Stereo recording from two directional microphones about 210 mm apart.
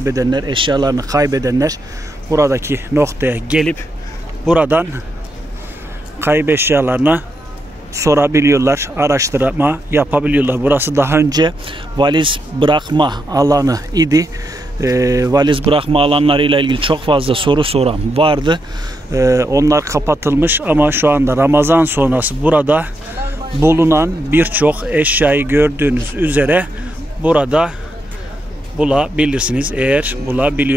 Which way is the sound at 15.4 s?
25° right (ahead or behind).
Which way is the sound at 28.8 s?
5° right (ahead or behind).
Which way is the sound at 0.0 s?
15° right (ahead or behind).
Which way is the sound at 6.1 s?
10° right (ahead or behind).